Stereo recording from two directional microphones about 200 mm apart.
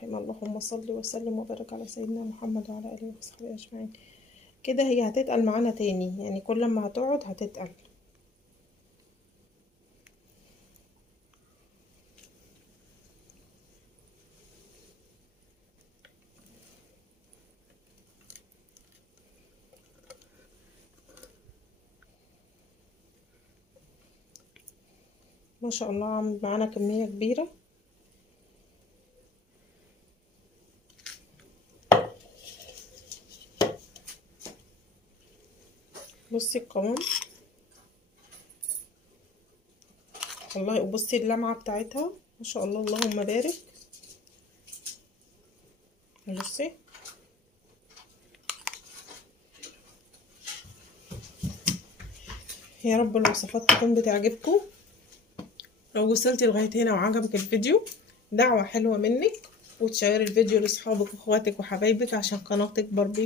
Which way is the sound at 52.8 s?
40° left (ahead or behind).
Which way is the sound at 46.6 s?
40° left (ahead or behind).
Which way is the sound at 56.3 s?
55° left (ahead or behind).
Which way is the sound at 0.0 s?
30° left (ahead or behind).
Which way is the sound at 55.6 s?
60° left (ahead or behind).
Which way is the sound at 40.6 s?
35° left (ahead or behind).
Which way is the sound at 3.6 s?
35° left (ahead or behind).